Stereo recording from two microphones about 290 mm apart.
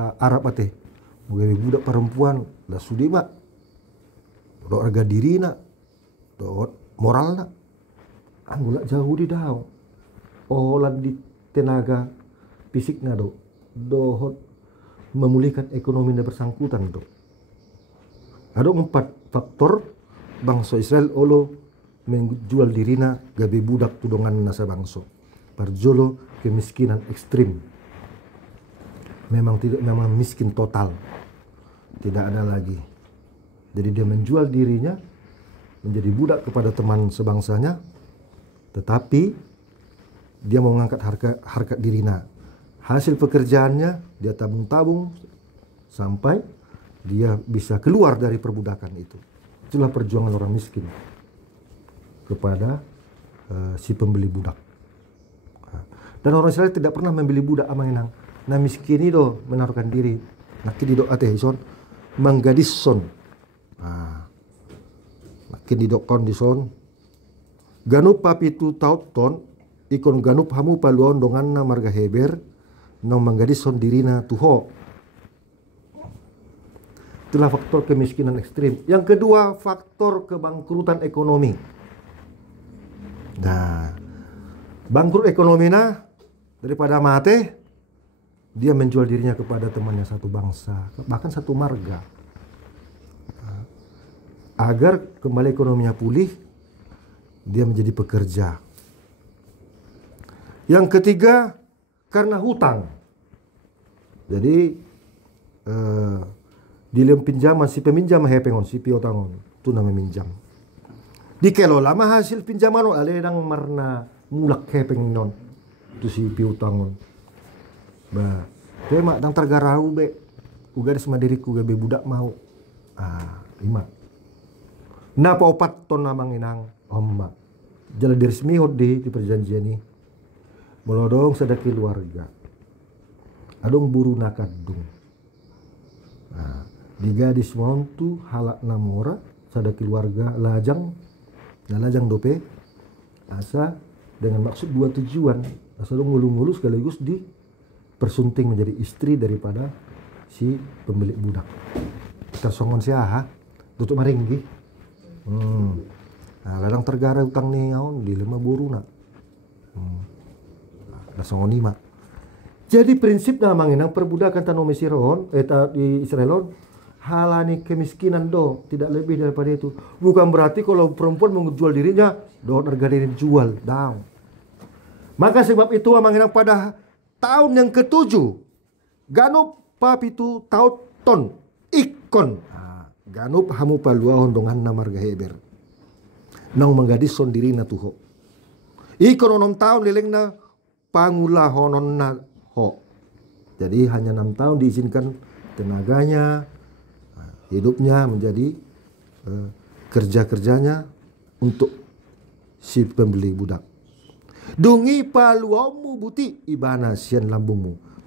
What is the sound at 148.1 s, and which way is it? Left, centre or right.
Speech, right.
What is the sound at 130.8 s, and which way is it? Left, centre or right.
A man's voice, right.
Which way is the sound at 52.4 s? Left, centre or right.
Right.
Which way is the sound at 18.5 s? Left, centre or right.
Right.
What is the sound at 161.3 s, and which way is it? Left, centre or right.
Speech, right.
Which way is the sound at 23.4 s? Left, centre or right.
Right.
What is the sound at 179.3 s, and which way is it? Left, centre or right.
A woman's voice, right.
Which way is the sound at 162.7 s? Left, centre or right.
Right.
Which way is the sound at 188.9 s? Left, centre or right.
Right.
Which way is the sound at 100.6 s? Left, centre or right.
Right.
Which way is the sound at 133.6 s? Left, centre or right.
Right.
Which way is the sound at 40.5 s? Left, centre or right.
Right.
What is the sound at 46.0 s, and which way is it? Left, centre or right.
Speech, right.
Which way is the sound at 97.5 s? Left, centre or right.
Right.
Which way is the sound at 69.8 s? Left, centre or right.
Right.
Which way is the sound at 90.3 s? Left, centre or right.
Right.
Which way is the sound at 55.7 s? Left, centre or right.
Right.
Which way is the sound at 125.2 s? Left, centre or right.
Right.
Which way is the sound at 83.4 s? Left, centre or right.
Right.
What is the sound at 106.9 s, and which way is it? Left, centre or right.
A man's voice, right.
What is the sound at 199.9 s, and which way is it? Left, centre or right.
Speech, right.